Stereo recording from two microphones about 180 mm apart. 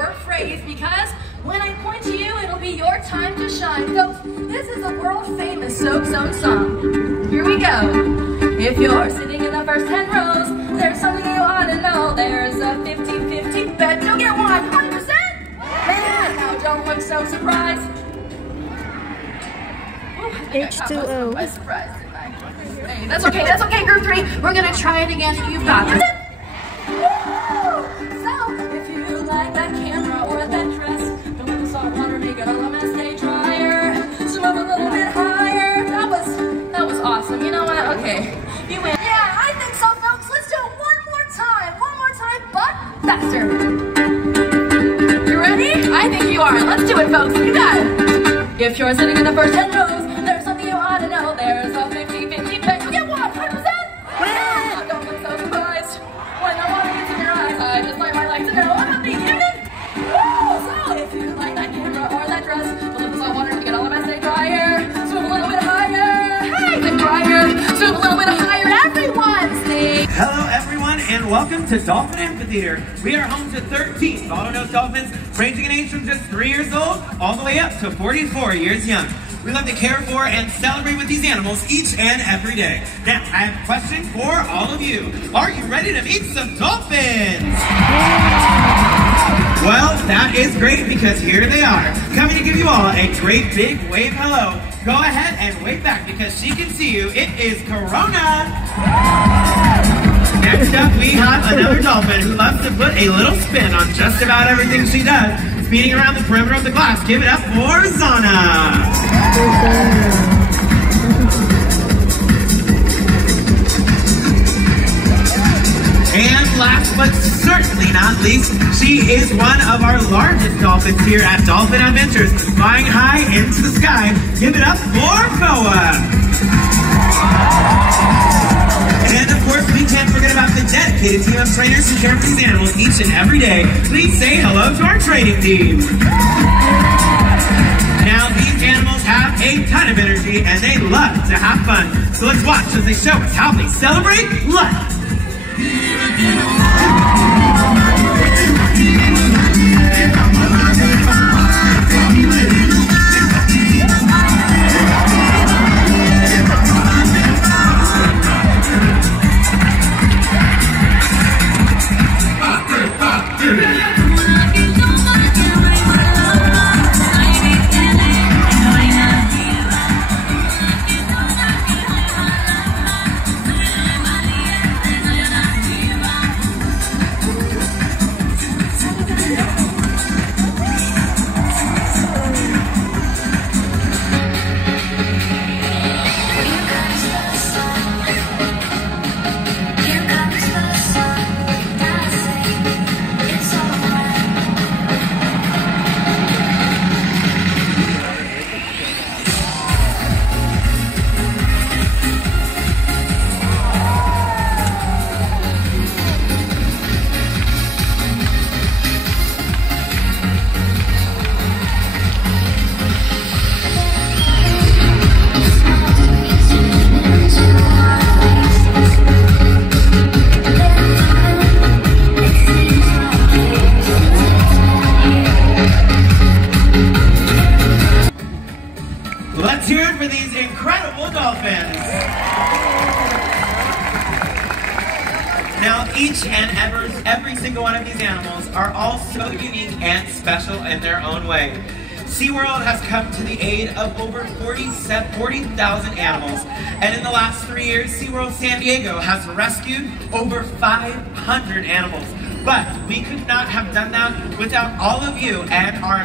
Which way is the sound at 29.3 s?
25° right (ahead or behind).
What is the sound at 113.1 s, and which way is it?
Music, 10° left (ahead or behind).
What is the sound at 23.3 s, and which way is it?
A woman's voice, centre (ahead or behind).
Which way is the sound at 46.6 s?
Centre (ahead or behind).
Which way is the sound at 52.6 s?
Centre (ahead or behind).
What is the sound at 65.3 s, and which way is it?
Singing, 5° right (ahead or behind).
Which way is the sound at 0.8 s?
35° right (ahead or behind).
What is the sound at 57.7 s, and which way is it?
Music, 30° right (ahead or behind).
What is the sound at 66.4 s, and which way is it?
Music, centre (ahead or behind).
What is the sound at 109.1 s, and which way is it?
Music, 10° left (ahead or behind).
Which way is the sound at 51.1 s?
5° right (ahead or behind).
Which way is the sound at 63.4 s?
15° right (ahead or behind).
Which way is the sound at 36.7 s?
5° right (ahead or behind).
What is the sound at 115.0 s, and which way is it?
Music, 20° left (ahead or behind).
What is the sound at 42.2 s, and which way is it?
Music, 15° left (ahead or behind).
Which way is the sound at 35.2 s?
10° right (ahead or behind).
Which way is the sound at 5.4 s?
15° right (ahead or behind).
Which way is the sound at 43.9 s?
Centre (ahead or behind).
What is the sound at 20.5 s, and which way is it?
A woman's voice, 5° left (ahead or behind).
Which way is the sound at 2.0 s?
30° right (ahead or behind).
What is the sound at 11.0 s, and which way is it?
Music, 15° left (ahead or behind).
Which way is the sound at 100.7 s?
10° right (ahead or behind).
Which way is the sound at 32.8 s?
35° right (ahead or behind).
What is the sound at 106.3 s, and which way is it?
A man's voice, 5° right (ahead or behind).